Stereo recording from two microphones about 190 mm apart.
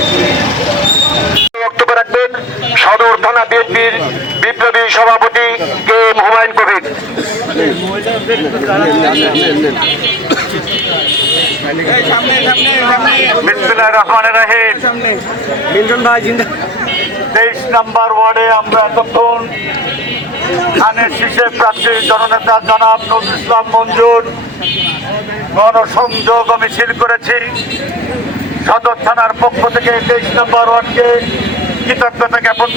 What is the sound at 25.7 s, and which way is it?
Speech, 20° right (ahead or behind).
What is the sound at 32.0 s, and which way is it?
A man's voice, 5° left (ahead or behind).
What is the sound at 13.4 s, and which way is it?
A man's voice, 15° right (ahead or behind).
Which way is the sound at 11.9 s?
20° left (ahead or behind).